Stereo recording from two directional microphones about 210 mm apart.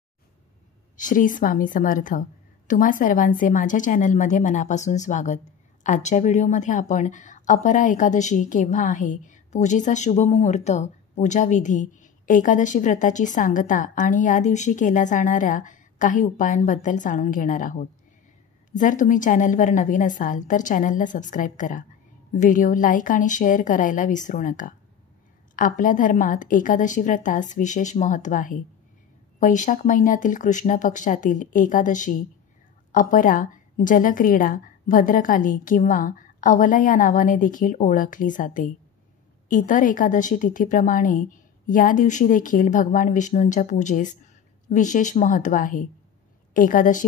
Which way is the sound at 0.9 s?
40° left (ahead or behind).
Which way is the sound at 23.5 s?
40° left (ahead or behind).